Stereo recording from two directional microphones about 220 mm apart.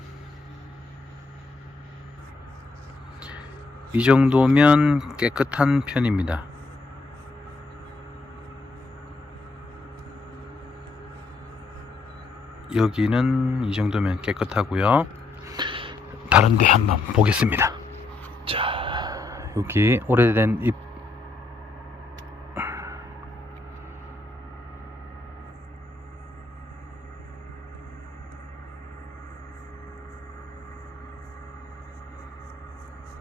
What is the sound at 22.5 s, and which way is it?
Dog, 10° right (ahead or behind).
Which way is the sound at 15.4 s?
20° right (ahead or behind).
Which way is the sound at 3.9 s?
5° right (ahead or behind).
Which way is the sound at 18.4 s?
25° right (ahead or behind).